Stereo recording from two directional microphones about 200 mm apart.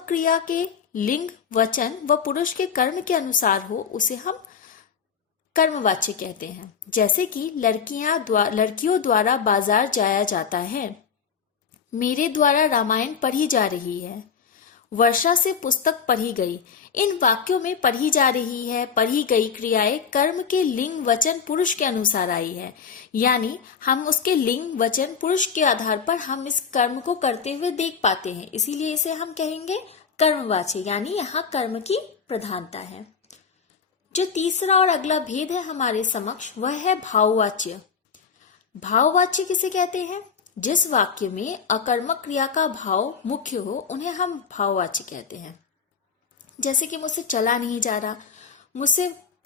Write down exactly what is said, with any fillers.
क्रिया के लिंग, वचन व पुरुष के कर्म के अनुसार हो उसे हम कर्मवाच्य कहते हैं। जैसे कि लड़कियां द्वारा लड़कियों द्वारा बाजार जाया जाता है, मेरे द्वारा रामायण पढ़ी जा रही है, वर्षा से पुस्तक पढ़ी गई। इन वाक्यों में पढ़ी जा रही है, पढ़ी गई क्रियाएं कर्म के लिंग, वचन, पुरुष के अनुसार आई है, यानी हम उसके लिंग, वचन, पुरुष के आधार पर हम इस कर्म को करते हुए देख पाते हैं, इसीलिए इसे हम कहेंगे कर्मवाच्य, यानी यहाँ कर्म की प्रधानता है। जो तीसरा और अगला भेद है हमारे समक्ष वह है भाववाच्य। भाववाच्य किसे कहते हैं? जिस वाक्य में अकर्मक क्रिया का भाव मुख्य हो उन्हें हम भाववाच्य कहते हैं। जैसे कि मुझसे चला नहीं जा रहा, मुझसे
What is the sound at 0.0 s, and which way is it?
A woman's voice, 40° left (ahead or behind).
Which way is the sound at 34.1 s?
35° left (ahead or behind).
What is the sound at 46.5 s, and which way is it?
A woman's voice, 40° left (ahead or behind).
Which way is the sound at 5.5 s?
40° left (ahead or behind).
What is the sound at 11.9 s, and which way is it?
A woman's voice, 45° left (ahead or behind).